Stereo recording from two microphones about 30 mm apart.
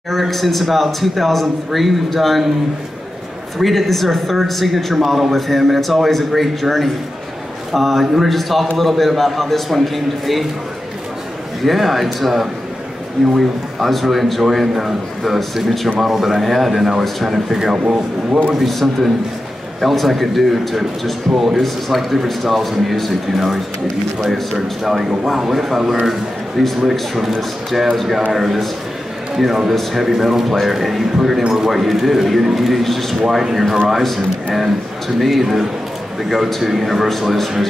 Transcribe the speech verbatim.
Eric, since about two thousand three, we've done three, this is our third signature model with him, and it's always a great journey. Uh, you want to just talk a little bit about how this one came to be? Yeah, it's, uh, you know, we, I was really enjoying the, the signature model that I had, and I was trying to figure out, well, what would be something else I could do to just pull, it's just like different styles of music, you know, if you play a certain style, you go, wow, what if I learned these licks from this jazz guy or this, you know, this heavy metal player, and you put it in with what you do. You, you just widen your horizon, and to me, the, the go-to universal instrument is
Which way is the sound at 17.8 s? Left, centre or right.
Right.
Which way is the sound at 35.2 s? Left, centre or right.
Centre.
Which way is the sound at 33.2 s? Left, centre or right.
Centre.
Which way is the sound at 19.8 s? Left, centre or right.
Centre.